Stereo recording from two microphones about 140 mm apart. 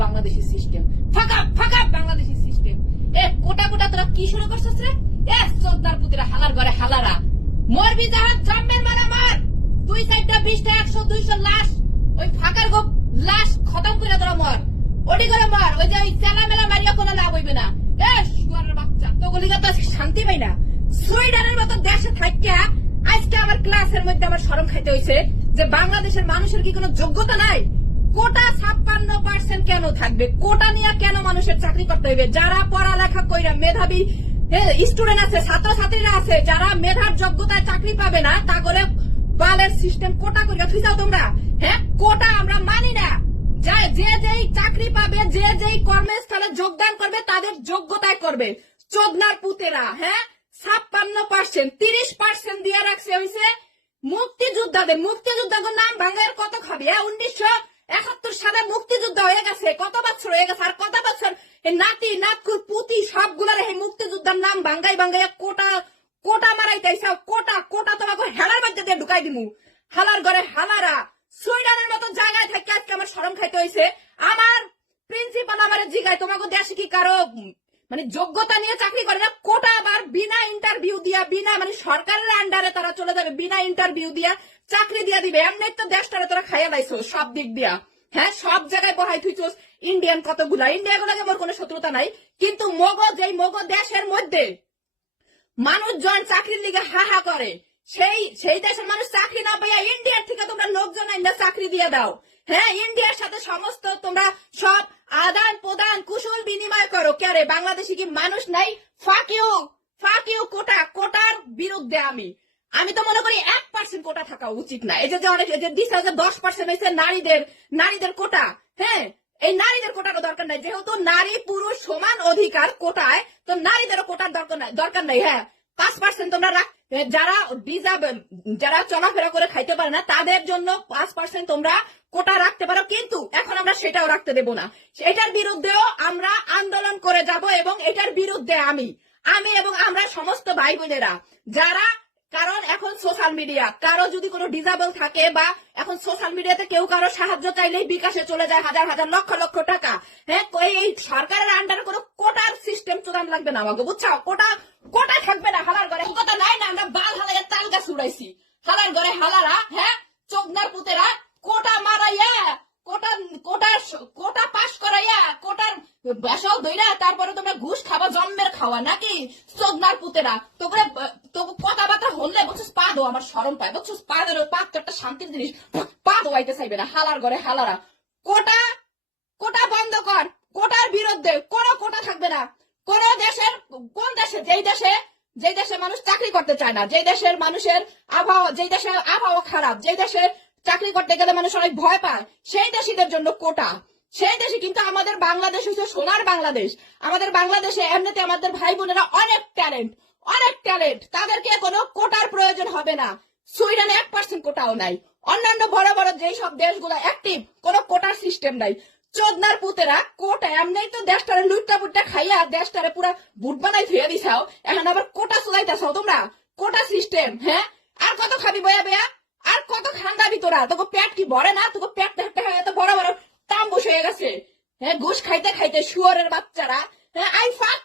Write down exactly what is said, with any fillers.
বাংলাদেশের সিস্টেম ফাঁকা ফাঁকা বাংলাদেশের সিস্টেম এ কোটা কোটা তোরা কি শুরু করছিস রে এ সর্দার পুতিরা হালার ঘরে হালারা মরবি জাহাজ জম্মের মারা মার দুই সাইডটা বিশটা একশো দুইশো লাশ ওই ফাঁকার গোপ লাশ খতম করে তোরা মর ওটি করে মর ওই যে ওই চেলা মেলা মারিয়া কোনো লাভ হইবে না এ শুয়ারের বাচ্চা তো গলিগা তো শান্তি পাই না সুইডেনের মতো দেশে থাকিয়া আজকে আমার ক্লাসের মধ্যে আমার শরম খাইতে হয়েছে যে বাংলাদেশের মানুষের কি কোনো যোগ্যতা নাই কোটা ছাপ্পান্ন পার্সেন্ট কেন থাকবে কোটা নিয়ে কেন মানুষের চাকরি করতে হইবে যারা পড়ালেখা কইরা মেধাবী স্টুডেন্ট আছে ছাত্রছাত্রীরা আছে যারা মেধার যোগ্যতায় চাকরি পাবে না তা করে বালের সিস্টেম কোটা করিয়া থুইছাও তোমরা হ্যাঁ কোটা আমরা মানি না যে যেই চাকরি পাবে যে যেই কর্মস্থলে যোগদান করবে তাদের যোগ্যতায় করবে চোদনার পুতেরা হ্যাঁ ছাপ্পান্ন পার্সেন্ট তিরিশ পার্সেন্ট দিয়ে রাখছে হয়েছে মুক্তিযোদ্ধাদের মুক্তিযোদ্ধাদের নাম বাংলার কত খাবে উনিশশো একাত্তর সালে মুক্তিযুদ্ধ হয়ে গেছে কত বছর হয়ে গেছে আর কত বছর নাতি নাতকুর পুতি সবগুলার এই মুক্তিযোদ্ধার নাম বাঙ্গাই বাঙ্গাই কোটা কোটা মারাইতেছে কোটা কোটা তোমাকে হেলার মধ্যে দিয়ে ঢুকাই দিমু হালার ঘরে হালারা সুইডেনের মতো জায়গায় থেকে আজকে আমার শরম খাইতে হয়েছে আমার প্রিন্সিপাল আমার জিগায় তোমাকে দেশে কি কারো মানে যোগ্যতা নিয়ে চাকরি করে না কোটা আবার বিনা ইন্টারভিউ দিয়া বিনা মানে সরকারের আন্ডারে তারা চলে যাবে বিনা ইন্টারভিউ দিয়া চাকরি দিয়া দিবে এমনি তো দেশটারে তোরা খাইয়া লাইছো সব দিক দিয়া হ্যাঁ সব জায়গায় বহাই থুইছোস ইন্ডিয়ান কতগুলা ইন্ডিয়া গুলাকে মোর কোনো শত্রুতা নাই কিন্তু মগো যেই মগো দেশের মধ্যে মানুষজন চাকরির লিগে হা হা করে সেই সেই দেশের মানুষ চাকরি না পাইয়া ইন্ডিয়ার থেকে তোমরা লোকজন আইনা চাকরি দিয়ে দাও হ্যাঁ ইন্ডিয়ার সাথে সমস্ত তোমরা সব আদান প্রদান কুশল বিনিময় করো কে বাংলাদেশে কি মানুষ নাই ফাক ইউ ফাক ইউ কোটা কোটার বিরুদ্ধে আমি আমি তো মনে করি এক পার্সেন্ট কোটা থাকা উচিত না এই যে অনেক দিচ্ছে যে দশ পার্সেন্ট হয়েছে নারীদের নারীদের কোটা হ্যাঁ এই নারীদের কোটারও দরকার নাই যেহেতু নারী পুরুষ সমান অধিকার কোটায় তো নারীদেরও কোটার দরকার নাই দরকার নাই হ্যাঁ পাঁচ পার্সেন্ট তোমরা রাখ যারা ডিজাবেল যারা চলাফেরা করে খাইতে পারে না তাদের জন্য পাঁচ পার্সেন্ট তোমরা কোটা রাখতে পারো কিন্তু এখন আমরা সেটাও রাখতে দেব না এটার বিরুদ্ধেও আমরা আন্দোলন করে যাব এবং এটার বিরুদ্ধে আমি আমি এবং আমরা সমস্ত ভাই বোনেরা যারা কারণ এখন সোশ্যাল মিডিয়া কারো যদি কোনো ডিজাবেল থাকে বা এখন সোশ্যাল মিডিয়াতে কেউ কারো সাহায্য চাইলেই বিকাশে চলে যায় হাজার হাজার লক্ষ লক্ষ টাকা হ্যাঁ এই সরকারের আন্ডারে কোনো কোটার সিস্টেম চূড়ান লাগবে না আমাকে বুঝছো কোটা কোটা থাকবে না হালার ঘরে কথা নাই না আমরা বাল হালারে তাল গাছ উড়াইছি হালার ঘরে হালারা হ্যাঁ চোদনার পুতেরা কোটা মারাইয়া কোটা কোটা কোটা পাস করাইয়া কোটার বেসাও দইরা তারপরে তোমরা ঘুষ খাবা জন্মের খাওয়া নাকি চোদনার পুতেরা তোকে তো কথাবার্তা হলে বুঝছিস পা দো আমার শরম পায় বুঝছিস পা দেওয়ার পা তো একটা শান্তির জিনিস পা দোয়াইতে চাইবে না হালার ঘরে হালারা কোটা কোটা বন্ধ কর কোটার বিরুদ্ধে কোনো কোটা থাকবে না কোন দেশের কোন দেশে যেই দেশে যেই দেশে মানুষ চাকরি করতে চায় না যেই দেশের মানুষের আবহাওয়া যেই দেশের আবহাওয়া খারাপ যেই দেশে চাকরি করতে গেলে মানুষ অনেক ভয় পায় সেই দেশিদের জন্য কোটা সেই দেশে কিন্তু আমাদের বাংলাদেশ হচ্ছে সোনার বাংলাদেশ আমাদের বাংলাদেশে এমনিতে আমাদের ভাই বোনেরা অনেক ট্যালেন্ট অনেক ট্যালেন্ট তাদেরকে কোনো কোটার প্রয়োজন হবে না সুইডেনে এক পার্সেন্ট কোটাও নাই অন্যান্য বড় বড় যেই সব দেশগুলো অ্যাক্টিভ কোনো কোটার সিস্টেম নাই চোদনার পুতেরা কোটা এমনি তো দেশটারে লুটটা পুটটা খাইয়া দেশটারে পুরা বুট বানাই ধুয়ে দিছাও এখন আবার কোটা চলাইতেছাও তোমরা কোটা সিস্টেম হ্যাঁ আর কত খাবি বয়া বয়া আর কত খান্দাবি তোরা তোকে পেট কি ভরে না তোকে পেট এত বড় বড় তাম্বুস হয়ে গেছে হ্যাঁ ঘুষ খাইতে খাইতে শুয়োরের বাচ্চারা হ্যাঁ আই ফাক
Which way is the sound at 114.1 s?
20° left (ahead or behind).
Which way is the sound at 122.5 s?
20° left (ahead or behind).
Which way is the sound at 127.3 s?
15° left (ahead or behind).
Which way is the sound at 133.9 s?
15° left (ahead or behind).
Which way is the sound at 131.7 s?
15° left (ahead or behind).